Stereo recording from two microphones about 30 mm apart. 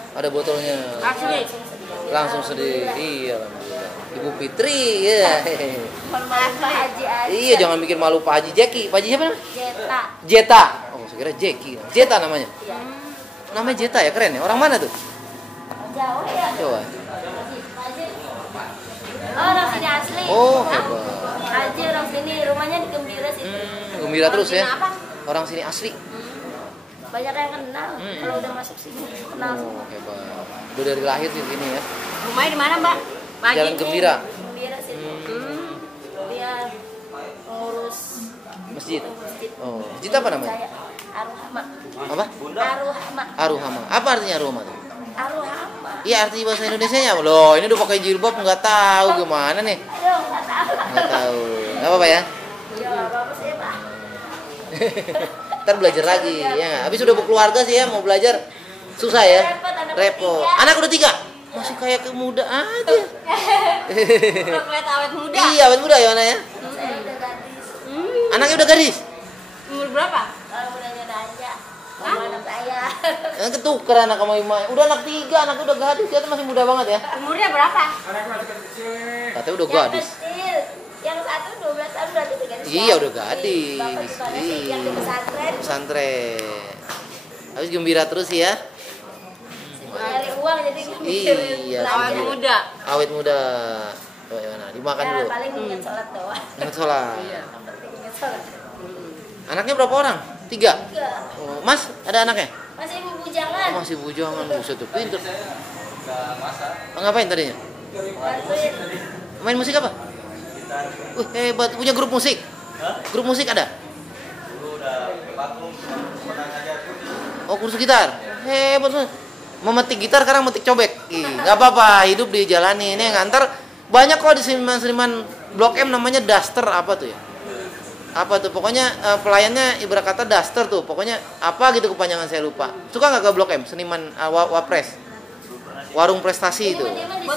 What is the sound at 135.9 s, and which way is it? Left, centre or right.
A woman's voice, centre.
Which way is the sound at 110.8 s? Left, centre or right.
Centre.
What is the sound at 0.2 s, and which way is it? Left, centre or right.
A man's voice, centre.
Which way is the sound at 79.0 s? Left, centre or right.
Right.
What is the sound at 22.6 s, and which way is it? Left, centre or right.
A child's voice, right.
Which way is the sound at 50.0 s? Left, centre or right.
Right.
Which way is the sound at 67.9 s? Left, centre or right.
Centre.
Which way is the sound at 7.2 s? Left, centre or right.
Right.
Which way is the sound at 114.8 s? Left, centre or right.
Centre.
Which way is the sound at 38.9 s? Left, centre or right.
Right.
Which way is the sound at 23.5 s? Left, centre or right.
Centre.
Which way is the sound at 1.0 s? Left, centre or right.
Centre.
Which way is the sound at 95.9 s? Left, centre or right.
Centre.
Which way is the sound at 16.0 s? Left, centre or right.
Right.